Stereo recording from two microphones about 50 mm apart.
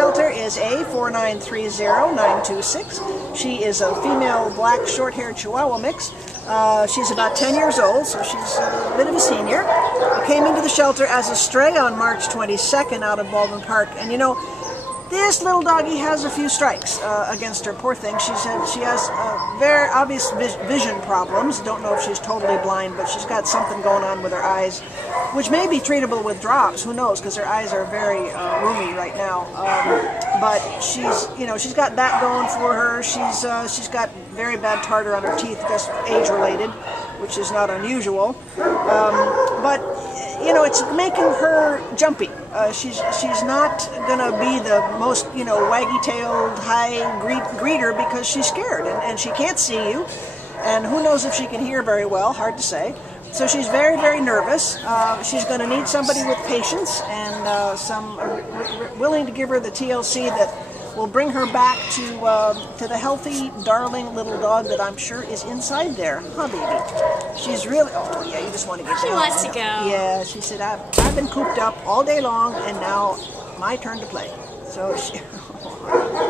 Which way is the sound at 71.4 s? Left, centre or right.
Centre.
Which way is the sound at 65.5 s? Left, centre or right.
Left.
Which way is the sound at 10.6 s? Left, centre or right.
Centre.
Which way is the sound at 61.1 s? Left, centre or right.
Left.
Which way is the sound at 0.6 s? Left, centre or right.
Centre.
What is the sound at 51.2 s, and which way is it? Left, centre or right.
Speech, centre.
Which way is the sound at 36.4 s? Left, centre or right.
Centre.